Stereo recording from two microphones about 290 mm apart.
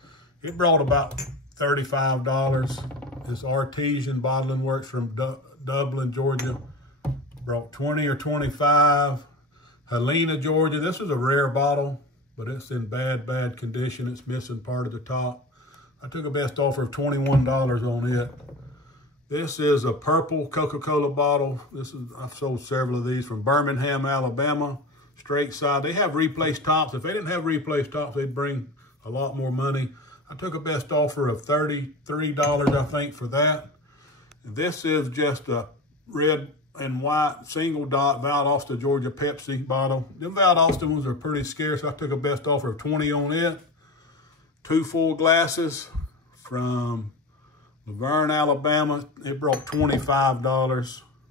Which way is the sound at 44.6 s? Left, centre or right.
Centre.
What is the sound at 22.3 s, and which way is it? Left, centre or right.
A man's voice, centre.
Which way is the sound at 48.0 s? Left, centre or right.
Centre.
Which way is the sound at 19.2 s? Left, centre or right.
Centre.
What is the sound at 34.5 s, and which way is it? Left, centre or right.
A man's voice, centre.